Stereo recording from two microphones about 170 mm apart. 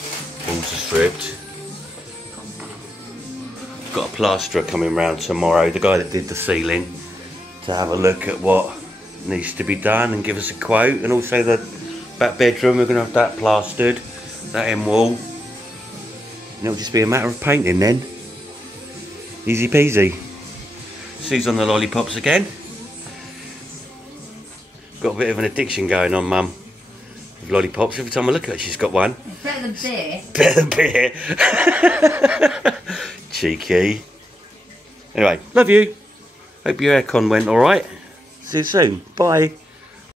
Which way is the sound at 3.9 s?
Centre (ahead or behind).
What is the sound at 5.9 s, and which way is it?
Speech, 20° right (ahead or behind).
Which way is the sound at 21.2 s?
Centre (ahead or behind).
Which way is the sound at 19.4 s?
15° right (ahead or behind).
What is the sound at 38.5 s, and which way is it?
Speech, 25° right (ahead or behind).